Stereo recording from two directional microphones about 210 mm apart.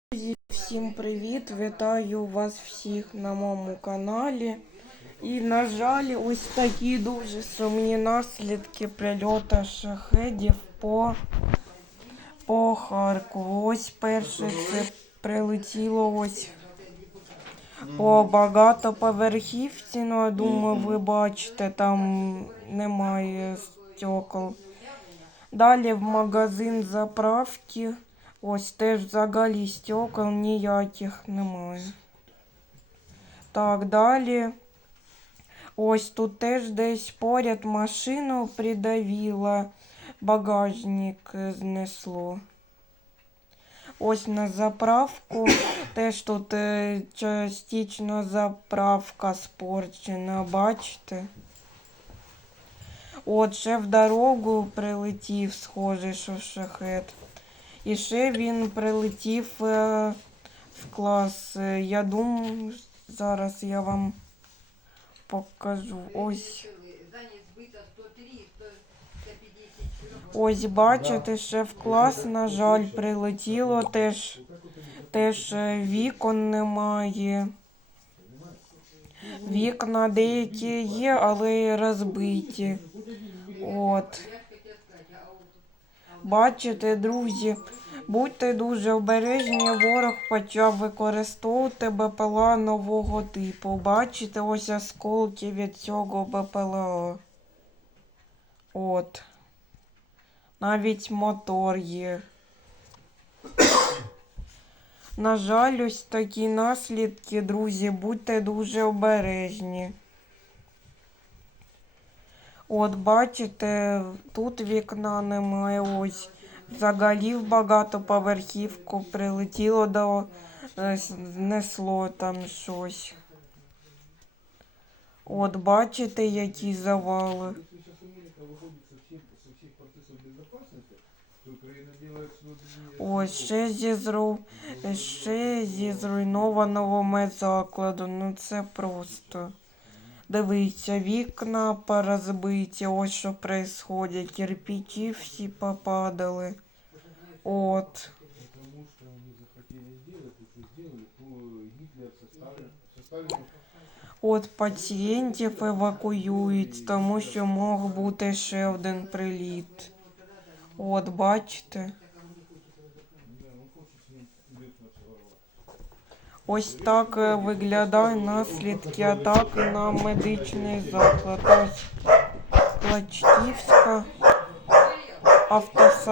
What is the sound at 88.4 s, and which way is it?
Speech, centre (ahead or behind).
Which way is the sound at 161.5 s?
Centre (ahead or behind).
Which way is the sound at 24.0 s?
10° left (ahead or behind).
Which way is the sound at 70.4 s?
Centre (ahead or behind).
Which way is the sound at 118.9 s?
Centre (ahead or behind).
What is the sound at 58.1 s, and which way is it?
Speech, centre (ahead or behind).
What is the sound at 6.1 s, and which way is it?
Speech, 10° right (ahead or behind).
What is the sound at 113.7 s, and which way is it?
Speech, 5° left (ahead or behind).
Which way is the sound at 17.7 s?
5° left (ahead or behind).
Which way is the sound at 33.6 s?
Centre (ahead or behind).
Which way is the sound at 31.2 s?
Centre (ahead or behind).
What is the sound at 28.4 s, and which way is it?
Speech, 15° left (ahead or behind).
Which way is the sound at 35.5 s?
Centre (ahead or behind).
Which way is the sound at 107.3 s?
15° left (ahead or behind).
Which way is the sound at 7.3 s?
15° left (ahead or behind).